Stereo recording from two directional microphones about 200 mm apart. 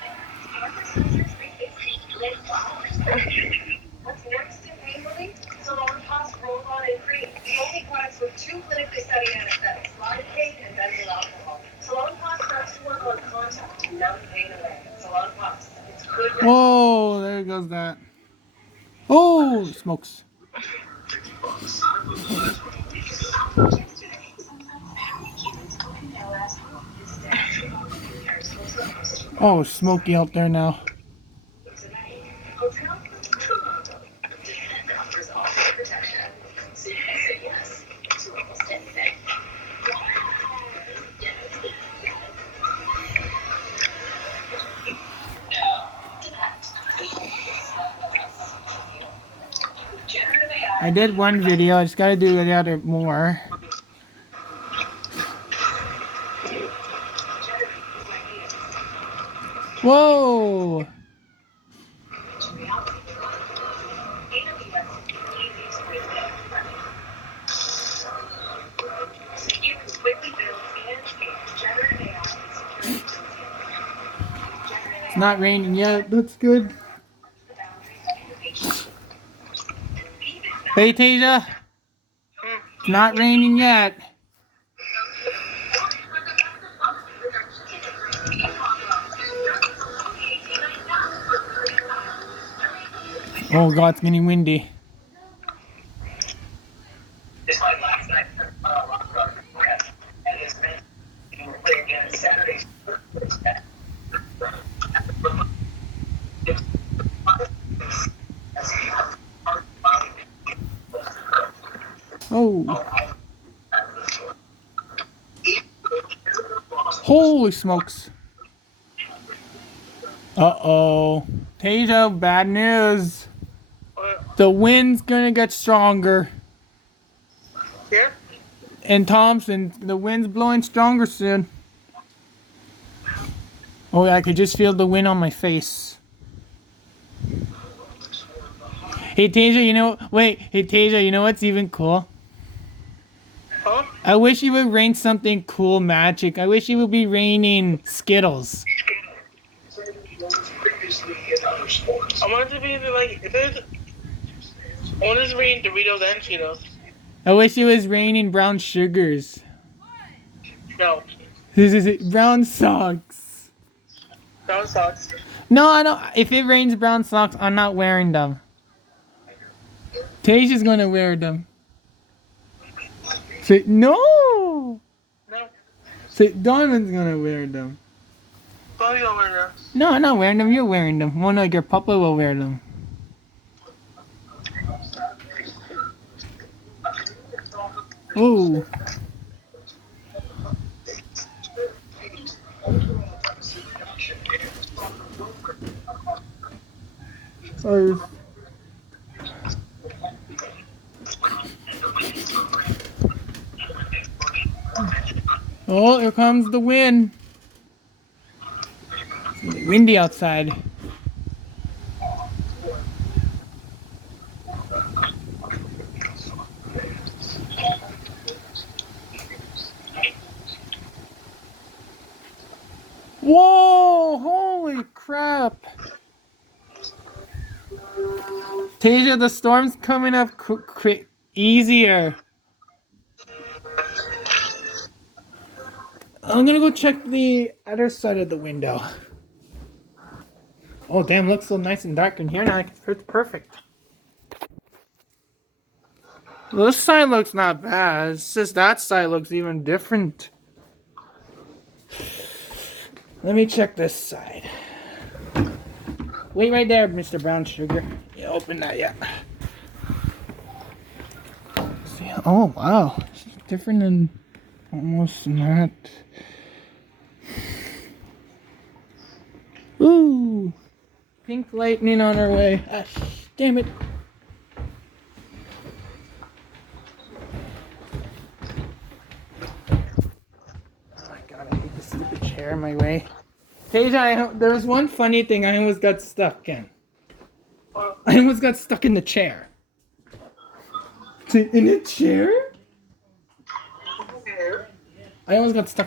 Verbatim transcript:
What's next in pain relief? Salonpas roll-on and cream. The only products with two clinically studied anesthetics, lidocaine and benzyl alcohol. Salonpas starts to work on contact to numb pain away. Salonpas. It's good. Oh, there goes that. Oh, smokes. Oh, smoky out there now. I did one video, I just gotta do the other more. Whoa! It's not raining yet, that's good. Hey Tasia, it's not raining yet. Oh God, it's getting windy. It's like last night for uh, Rock Rock Brett, and it's meant to play again on Saturday. Oh. Holy smokes. Uh-oh. Tasia, bad news. The wind's gonna get stronger. Here? In Thompson, the wind's blowing stronger soon. Oh, I could just feel the wind on my face. Hey Tasia, you know, wait, hey Tasia, you know what's even cool? Huh? I wish you would rain something cool magic. I wish it would be raining Skittles. I want it to be like, if it's, I want it to rain Doritos and Cheetos. I wish it was raining brown sugars. No. This is it, brown socks. Brown socks. No, I don't. If it rains brown socks, I'm not wearing them. Tasia's gonna wear them. Say no. No. Say Donovan's gonna wear them. Probably gonna wear them. No, I'm not wearing them. You're wearing them. Well, no, your papa will wear them. Oh. Sorry. Oh, here comes the wind. It's gonna be windy outside. Whoa! Holy crap! Tasia, the storm's coming up qu qu easier. I'm gonna go check the other side of the window. Oh damn, looks so nice and dark in here now. It's perfect. This side looks not bad. It's just that side looks even different. Let me check this side. Wait right there, Mister Brown Sugar. Yeah, open that, yeah. See, oh wow, it's different than almost not. Ooh, pink lightning on our way. Ah, damn it. Oh my god, I hate this stupid chair in my way. Tasia, there was one funny thing I almost got stuck in. I almost got stuck in the chair. In a chair? I almost got stuck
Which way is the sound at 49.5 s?
30° left (ahead or behind).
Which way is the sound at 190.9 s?
40° left (ahead or behind).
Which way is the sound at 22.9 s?
35° left (ahead or behind).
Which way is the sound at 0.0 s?
30° left (ahead or behind).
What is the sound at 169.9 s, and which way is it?
Speech, 35° left (ahead or behind).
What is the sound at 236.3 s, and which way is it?
Speech, 35° left (ahead or behind).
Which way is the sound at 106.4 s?
30° left (ahead or behind).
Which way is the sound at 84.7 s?
30° left (ahead or behind).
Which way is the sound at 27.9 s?
40° left (ahead or behind).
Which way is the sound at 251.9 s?
30° left (ahead or behind).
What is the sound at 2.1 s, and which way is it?
Television, 35° left (ahead or behind).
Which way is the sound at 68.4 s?
35° left (ahead or behind).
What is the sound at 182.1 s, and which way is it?
Speech, 25° left (ahead or behind).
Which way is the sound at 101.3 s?
35° left (ahead or behind).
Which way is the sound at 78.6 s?
25° left (ahead or behind).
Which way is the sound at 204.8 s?
40° left (ahead or behind).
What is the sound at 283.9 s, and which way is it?
Speech, 5° left (ahead or behind).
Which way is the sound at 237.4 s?
10° left (ahead or behind).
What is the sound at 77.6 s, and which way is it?
Oink, 40° left (ahead or behind).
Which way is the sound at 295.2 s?
50° left (ahead or behind).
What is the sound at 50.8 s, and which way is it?
Speech, 15° left (ahead or behind).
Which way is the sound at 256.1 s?
40° left (ahead or behind).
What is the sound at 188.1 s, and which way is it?
Speech, 30° left (ahead or behind).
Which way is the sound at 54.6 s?
35° left (ahead or behind).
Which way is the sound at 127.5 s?
35° left (ahead or behind).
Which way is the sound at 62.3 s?
35° left (ahead or behind).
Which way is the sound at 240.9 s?
40° left (ahead or behind).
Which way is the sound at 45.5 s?
35° left (ahead or behind).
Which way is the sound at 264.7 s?
10° left (ahead or behind).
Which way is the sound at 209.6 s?
15° left (ahead or behind).